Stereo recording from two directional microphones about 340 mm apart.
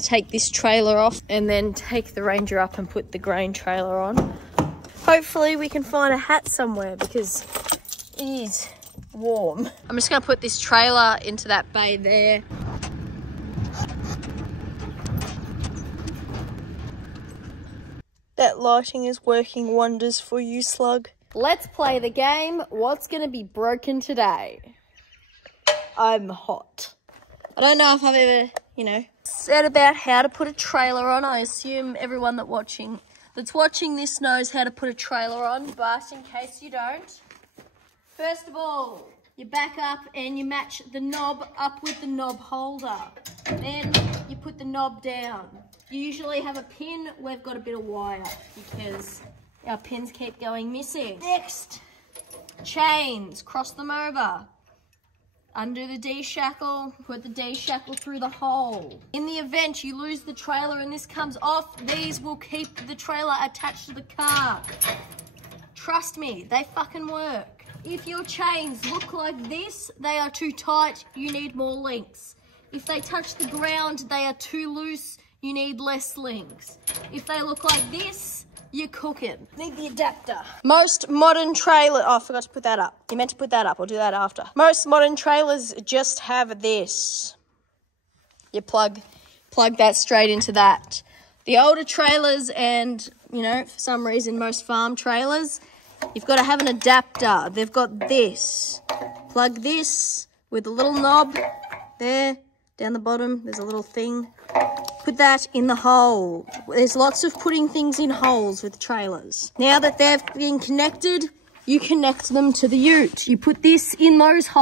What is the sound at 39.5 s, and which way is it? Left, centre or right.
A woman's voice, centre.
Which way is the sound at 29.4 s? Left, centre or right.
Centre.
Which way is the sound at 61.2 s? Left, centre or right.
Centre.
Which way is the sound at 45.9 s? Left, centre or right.
Centre.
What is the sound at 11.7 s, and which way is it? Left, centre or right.
Speech, right.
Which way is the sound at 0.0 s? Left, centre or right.
Centre.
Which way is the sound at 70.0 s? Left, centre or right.
Centre.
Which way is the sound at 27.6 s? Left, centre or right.
Centre.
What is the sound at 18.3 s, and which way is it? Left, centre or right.
Speech, centre.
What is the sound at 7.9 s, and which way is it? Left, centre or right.
Keys jangling, centre.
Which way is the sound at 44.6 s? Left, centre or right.
Centre.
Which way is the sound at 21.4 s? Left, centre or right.
Centre.